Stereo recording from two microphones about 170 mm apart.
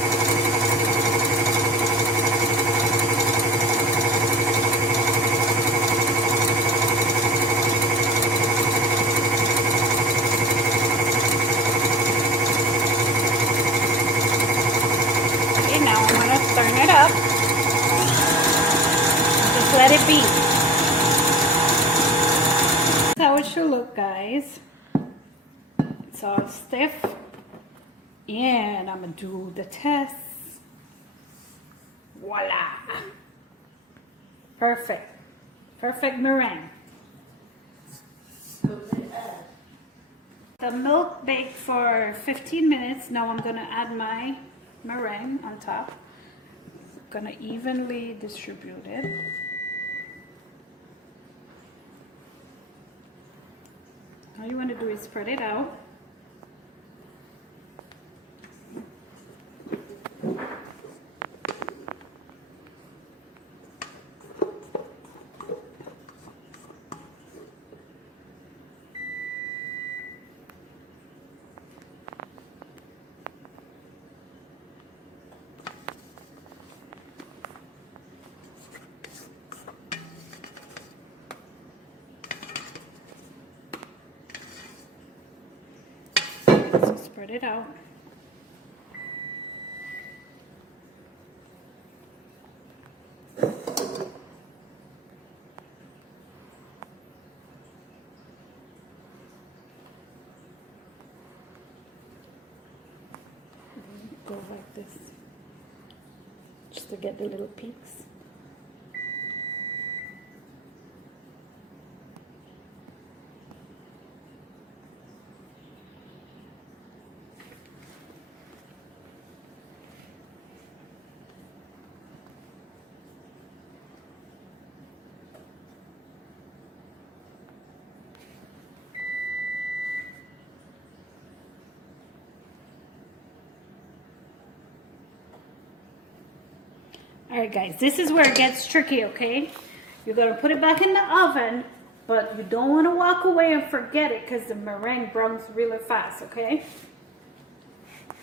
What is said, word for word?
Turn it up. Just let it be. That's how it should look, guys. It's all stiff. And I'm gonna do the test. Voila. Perfect. Perfect meringue. The milk baked for fifteen minutes. Now I'm gonna add my meringue on top. Gonna evenly distribute it. All you want to do is spread it out. So spread it out. Go like this, just to get the little peaks. Alright guys, this is where it gets tricky, okay? You're going to put it back in the oven, but you don't want to walk away and forget it because the meringue browns really fast, okay?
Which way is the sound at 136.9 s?
50° left (ahead or behind).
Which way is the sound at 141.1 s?
10° left (ahead or behind).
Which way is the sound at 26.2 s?
40° left (ahead or behind).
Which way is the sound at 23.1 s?
35° left (ahead or behind).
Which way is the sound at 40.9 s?
55° left (ahead or behind).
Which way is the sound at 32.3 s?
30° left (ahead or behind).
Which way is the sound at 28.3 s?
45° left (ahead or behind).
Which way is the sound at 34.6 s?
25° left (ahead or behind).